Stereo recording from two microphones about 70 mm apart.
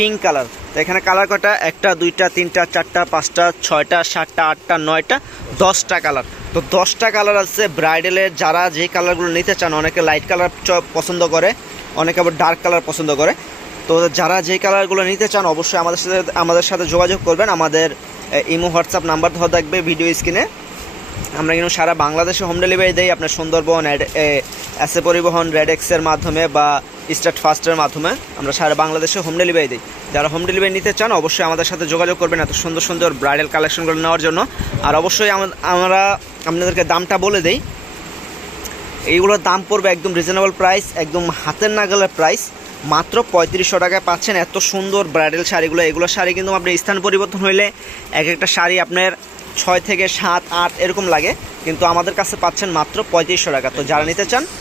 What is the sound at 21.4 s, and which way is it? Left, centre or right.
Speech, centre.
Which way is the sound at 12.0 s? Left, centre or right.
Left.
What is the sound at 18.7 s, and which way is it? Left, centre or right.
A man's voice, centre.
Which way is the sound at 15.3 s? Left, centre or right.
Left.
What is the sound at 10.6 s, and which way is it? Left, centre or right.
Speech, left.